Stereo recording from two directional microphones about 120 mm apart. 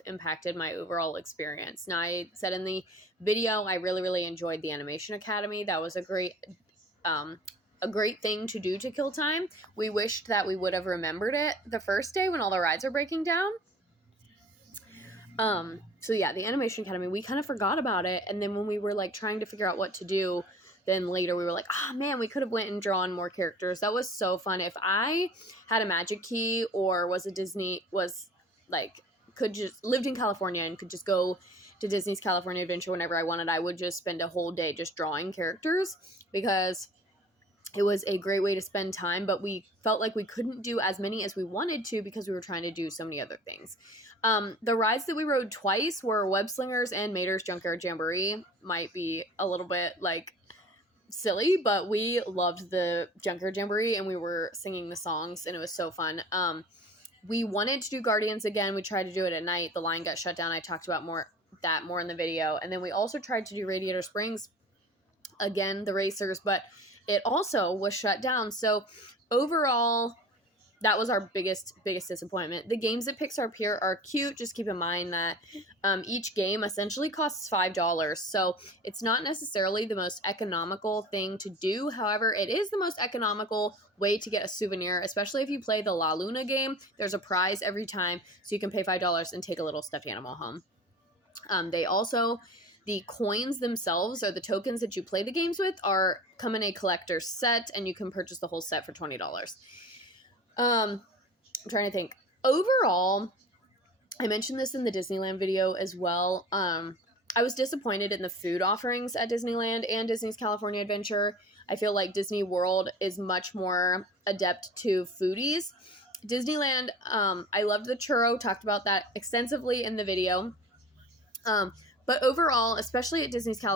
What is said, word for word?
impacted my overall experience. Now, I said in the video, I really, really enjoyed the Animation Academy. That was a great, um, a great thing to do to kill time. We wished that we would have remembered it the first day when all the rides are breaking down. Um, so yeah, the Animation Academy, we kind of forgot about it. And then when we were like trying to figure out what to do, then later we were like, oh man, we could have went and drawn more characters. That was so fun. If I had a Magic Key or was a Disney, was like, could just lived in California and could just go to Disney's California Adventure whenever I wanted, I would just spend a whole day just drawing characters because it was a great way to spend time, but we felt like we couldn't do as many as we wanted to because we were trying to do so many other things. Um, the rides that we rode twice were Web Slingers and Mater's Junkyard Jamboree. Might be a little bit, like, silly, but we loved the Junkyard Jamboree, and we were singing the songs, and it was so fun. Um, we wanted to do Guardians again. We tried to do it at night. The line got shut down. I talked about more that more in the video. And then we also tried to do Radiator Springs, again, the racers, but it also was shut down. So overall, that was our biggest, biggest disappointment. The games at Pixar Pier are cute. Just keep in mind that um, each game essentially costs five dollars. So it's not necessarily the most economical thing to do. However, it is the most economical way to get a souvenir, especially if you play the La Luna game. There's a prize every time, so you can pay five dollars and take a little stuffed animal home. Um, they also... The coins themselves, or the tokens that you play the games with, are come in a collector's set, and you can purchase the whole set for twenty dollars. Um, I'm trying to think. Overall, I mentioned this in the Disneyland video as well. Um, I was disappointed in the food offerings at Disneyland and Disney's California Adventure. I feel like Disney World is much more adept to foodies. Disneyland, um, I loved the churro, talked about that extensively in the video. Um, But overall, especially at Disney's California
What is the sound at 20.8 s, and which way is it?
Speech, 25° left (ahead or behind).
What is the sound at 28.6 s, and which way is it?
Speech, 25° left (ahead or behind).